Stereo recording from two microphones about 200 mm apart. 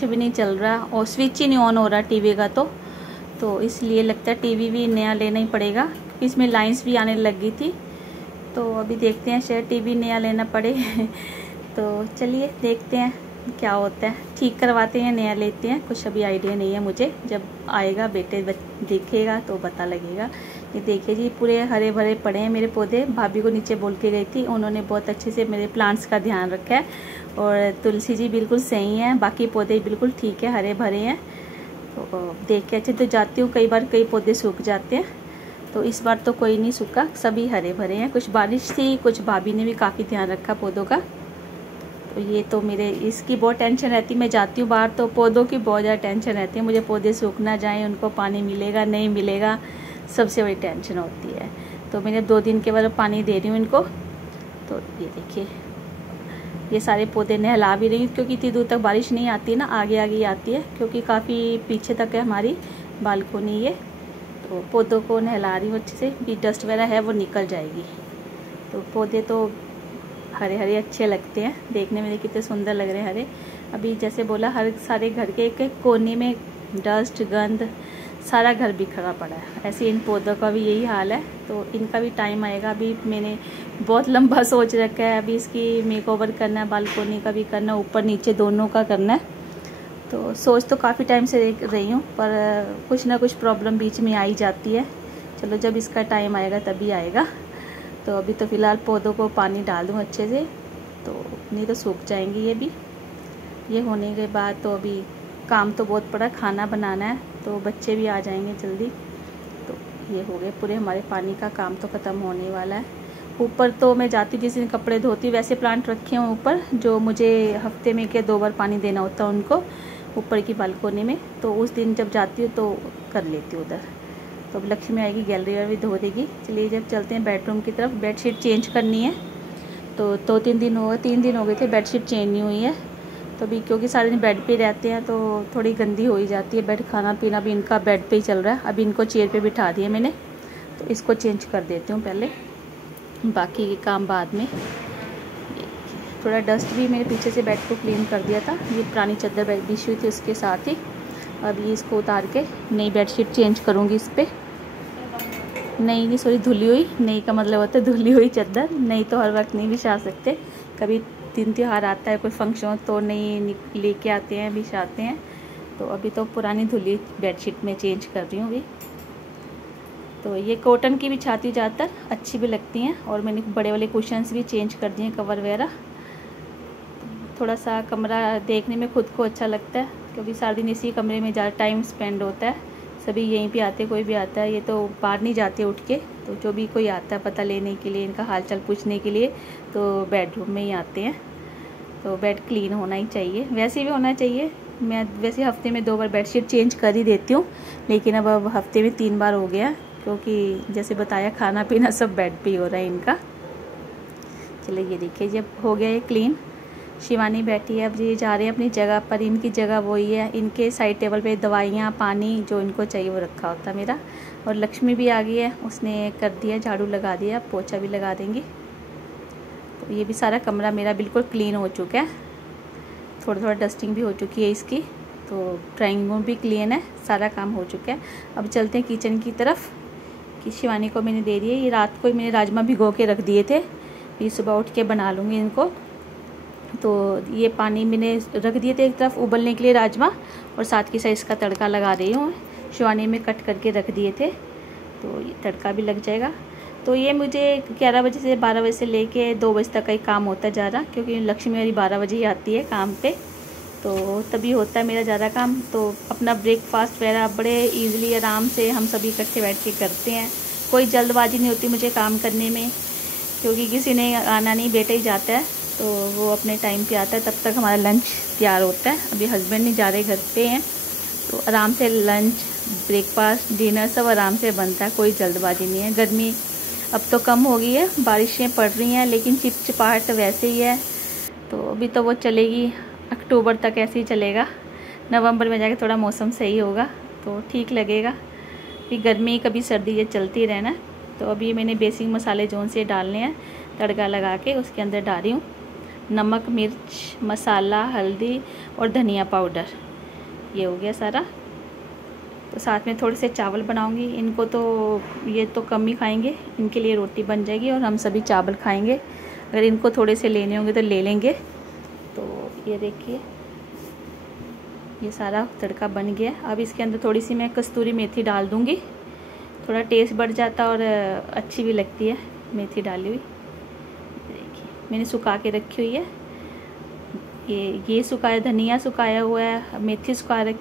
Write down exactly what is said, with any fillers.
भी नहीं चल रहा और स्विच ही नहीं ऑन हो रहा टीवी का, तो तो इसलिए लगता है टीवी भी नया लेना ही पड़ेगा। इसमें लाइंस भी आने लगी थी, तो अभी देखते हैं शायद टीवी नया लेना पड़े। तो चलिए देखते हैं क्या होता है, ठीक करवाते हैं नया लेते हैं, कुछ अभी आइडिया नहीं है मुझे। जब आएगा बेटे देखेगा तो पता लगेगा। ये देखिए जी पूरे हरे भरे पड़े हैं मेरे पौधे। भाभी को नीचे बोल के गई थी, उन्होंने बहुत अच्छे से मेरे प्लांट्स का ध्यान रखा है और तुलसी जी बिल्कुल सही है, बाकी पौधे बिल्कुल ठीक है, हरे भरे हैं। तो देख के अच्छे तो जाती हूँ, कई बार कई पौधे सूख जाते हैं, तो इस बार तो कोई नहीं सूखा, सभी हरे भरे हैं। कुछ बारिश थी, कुछ भाभी ने भी काफ़ी ध्यान रखा पौधों का। तो ये तो मेरे इसकी बहुत टेंशन रहती, मैं जाती हूँ बाहर तो पौधों की बहुत ज़्यादा टेंशन रहती है मुझे, पौधे सूख ना जाएँ, उनको पानी मिलेगा नहीं मिलेगा, सबसे बड़ी टेंशन होती है। तो मैंने दो दिन के बाद पानी दे रही हूँ इनको। तो ये देखिए ये सारे पौधे नहला भी रही हूँ, क्योंकि इतनी दूर तक बारिश नहीं आती ना, आगे आगे आती है, क्योंकि काफ़ी पीछे तक है हमारी बालकोनी ये। तो पौधों को नहला रही हूँ अच्छे से, भी डस्ट वगैरह है वो निकल जाएगी। तो पौधे तो हरे हरे अच्छे लगते हैं देखने में, कितने सुंदर लग रहे हैं हरे। अभी जैसे बोला हर सारे घर के एक कोने में डस्ट गंद सारा घर बिखरा पड़ा है, ऐसे इन पौधों का भी यही हाल है। तो इनका भी टाइम आएगा, अभी मैंने बहुत लंबा सोच रखा है, अभी इसकी मेकओवर करना है, बालकोनी का भी करना है, ऊपर नीचे दोनों का करना है। तो सोच तो काफ़ी टाइम से रही हूँ, पर कुछ ना कुछ प्रॉब्लम बीच में आ ही जाती है। चलो जब इसका टाइम आएगा तभी आएगा। तो अभी तो फ़िलहाल पौधों को पानी डाल दूँ अच्छे से, तो नहीं तो सूख जाएंगी ये भी। ये होने के बाद तो अभी काम तो बहुत पड़ा, खाना बनाना है, तो बच्चे भी आ जाएंगे जल्दी। तो ये हो गए पूरे हमारे पानी का काम तो ख़त्म होने वाला है। ऊपर तो मैं जाती जिस दिन कपड़े धोती हूँ, वैसे प्लांट रखे हैं ऊपर जो मुझे हफ्ते में क्या दो बार पानी देना होता है उनको, ऊपर की बालकोनी में। तो उस दिन जब जाती हूँ तो कर लेती हूँ उधर। तो अब लक्ष्मी आएगी, गैलरी और भी धो देगी। चलिए जब चलते हैं बेडरूम की तरफ, बेडशीट चेंज करनी है। तो दो तीन दिन हो गए तीन दिन हो गए थे बेडशीट चेंज नहीं हुई है। तो अभी क्योंकि सारे दिन बेड पे रहते हैं तो थोड़ी गंदी हो ही जाती है बेड, खाना पीना भी इनका बेड पे ही चल रहा है। अभी इनको चेयर पे बिठा दिया मैंने, तो इसको चेंज कर देती हूँ पहले, बाकी के काम बाद में। थोड़ा डस्ट भी मैंने पीछे से बेड को क्लीन कर दिया था, ये पुरानी चादर बेड बिछी हुई थी उसके साथ ही। अभी इसको उतार के नई बेडशीट चेंज करूँगी इस पर। नई नहीं सॉरी धुली हुई, नई का मतलब होता है धुली हुई चादर। नई तो हर वक्त नहीं बिछा सकते, कभी दिन त्योहार आता है कोई फंक्शन तो नई लेके आते हैं बिछाते हैं। तो अभी तो पुरानी धुली बेडशीट में चेंज कर रही हूँ अभी। तो ये कॉटन की बिछाती हूँ ज़्यादातर, अच्छी भी लगती हैं। और मैंने बड़े वाले कुशन्स भी चेंज कर दिए, कवर वगैरह। थोड़ा सा कमरा देखने में खुद को अच्छा लगता है, क्योंकि सारा दिन इसी कमरे में ज़्यादा टाइम स्पेंड होता है। सभी यहीं पे आते, कोई भी आता है, ये तो बाहर नहीं जाते उठ के, तो जो भी कोई आता है पता लेने के लिए, इनका हालचाल पूछने के लिए, तो बेडरूम में ही आते हैं। तो बेड क्लीन होना ही चाहिए, वैसे भी होना चाहिए। मैं वैसे हफ्ते में दो बार बेडशीट चेंज कर ही देती हूँ, लेकिन अब अब हफ्ते में तीन बार हो गया, क्योंकि जैसे बताया खाना पीना सब बेड पे ही हो रहा है इनका। चलिए ये देखिए जब हो गया ये क्लीन, शिवानी बैठी है, अब ये जा रहे हैं अपनी जगह पर। इनकी जगह वही है, इनके साइड टेबल पे दवाइयाँ, पानी जो इनको चाहिए वो रखा होता है मेरा। और लक्ष्मी भी आ गई है, उसने कर दिया, झाड़ू लगा दिया, पोछा भी लगा देंगे। तो ये भी सारा कमरा मेरा बिल्कुल क्लीन हो चुका है, थोड़ा थोड़ा डस्टिंग भी हो चुकी है इसकी। तो ड्राइंग रूम भी क्लीन है, सारा काम हो चुका है। अब चलते हैं किचन की तरफ, कि शिवानी को मैंने दे दिए। ये रात को मैंने राजमा भिगो के रख दिए थे, ये सुबह उठ के बना लूँगी इनको। तो ये पानी मैंने रख दिए थे एक तरफ उबलने के लिए राजमा, और साथ के साथ इसका तड़का लगा रही हूँ। शिवानी में कट करके रख दिए थे, तो ये तड़का भी लग जाएगा। तो ये मुझे ग्यारह बजे से बारह बजे से लेके दो बजे तक का ही काम होता जा रहा, क्योंकि लक्ष्मी वाली बारह बजे ही आती है काम पे, तो तभी होता है मेरा ज़्यादा काम। तो अपना ब्रेकफास्ट वगैरह बड़े ईज़िली आराम से हम सभी इकट्ठे बैठ के करते हैं। कोई जल्दबाजी नहीं होती मुझे काम करने में, क्योंकि किसी ने आना नहीं, बेटा ही जाता है, तो वो अपने टाइम पे आता है, तब तक हमारा लंच तैयार होता है। अभी हस्बैंड नहीं जा रहे, घर पे हैं, तो आराम से लंच, ब्रेकफास्ट, डिनर सब आराम से बनता है, कोई जल्दबाजी नहीं है। गर्मी अब तो कम हो गई है, बारिशें पड़ रही हैं, लेकिन चिपचिपाहट वैसे ही है। तो अभी तो वो चलेगी अक्टूबर तक, ऐसे ही चलेगा। नवंबर में जाके थोड़ा मौसम सही होगा तो ठीक लगेगा। फिर गर्मी कभी सर्दी ये चलती रहना। तो अभी मैंने बेसिक मसाले जोन से डालने हैं, तड़का लगा के उसके अंदर डाल रही हूँ नमक, मिर्च, मसाला, हल्दी और धनिया पाउडर। ये हो गया सारा। तो साथ में थोड़े से चावल बनाऊंगी। इनको तो ये तो कम ही खाएंगे, इनके लिए रोटी बन जाएगी और हम सभी चावल खाएंगे। अगर इनको थोड़े से लेने होंगे तो ले लेंगे। तो ये देखिए ये सारा तड़का बन गया। अब इसके अंदर थोड़ी सी मैं कस्तूरी मेथी डाल दूँगी, थोड़ा टेस्ट बढ़ जाता और अच्छी भी लगती है मेथी डाली हुई। देखिए मैंने सुखा के रखी हुई है, ये ये सुखाया धनिया सुखाया हुआ है, मेथी सुखा रखी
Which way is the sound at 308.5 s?
10° left (ahead or behind).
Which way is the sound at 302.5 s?
5° right (ahead or behind).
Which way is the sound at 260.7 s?
Centre (ahead or behind).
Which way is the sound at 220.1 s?
Centre (ahead or behind).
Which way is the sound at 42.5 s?
5° right (ahead or behind).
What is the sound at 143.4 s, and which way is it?
A woman's voice, 5° right (ahead or behind).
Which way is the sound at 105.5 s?
10° right (ahead or behind).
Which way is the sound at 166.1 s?
5° left (ahead or behind).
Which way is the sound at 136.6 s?
15° left (ahead or behind).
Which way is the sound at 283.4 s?
Centre (ahead or behind).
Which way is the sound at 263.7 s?
Centre (ahead or behind).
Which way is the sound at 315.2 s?
5° right (ahead or behind).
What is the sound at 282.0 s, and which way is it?
Speech, centre (ahead or behind).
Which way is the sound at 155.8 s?
20° left (ahead or behind).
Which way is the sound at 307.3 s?
5° right (ahead or behind).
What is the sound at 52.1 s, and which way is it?
A woman's voice, centre (ahead or behind).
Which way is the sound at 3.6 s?
5° right (ahead or behind).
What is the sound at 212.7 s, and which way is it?
Speech, 5° right (ahead or behind).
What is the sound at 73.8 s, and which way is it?
A woman's voice, 10° right (ahead or behind).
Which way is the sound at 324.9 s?
5° right (ahead or behind).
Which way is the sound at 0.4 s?
Centre (ahead or behind).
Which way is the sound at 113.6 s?
10° right (ahead or behind).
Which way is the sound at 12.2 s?
10° right (ahead or behind).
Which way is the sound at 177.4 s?
5° left (ahead or behind).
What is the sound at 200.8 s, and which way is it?
A woman's voice, 5° left (ahead or behind).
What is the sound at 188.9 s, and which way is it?
A woman's voice, 5° left (ahead or behind).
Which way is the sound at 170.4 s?
5° left (ahead or behind).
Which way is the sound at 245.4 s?
5° right (ahead or behind).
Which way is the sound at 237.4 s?
5° right (ahead or behind).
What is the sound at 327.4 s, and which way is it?
A woman's voice, 5° right (ahead or behind).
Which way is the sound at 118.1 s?
Centre (ahead or behind).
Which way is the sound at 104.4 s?
20° right (ahead or behind).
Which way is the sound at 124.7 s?
10° right (ahead or behind).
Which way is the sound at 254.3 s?
5° right (ahead or behind).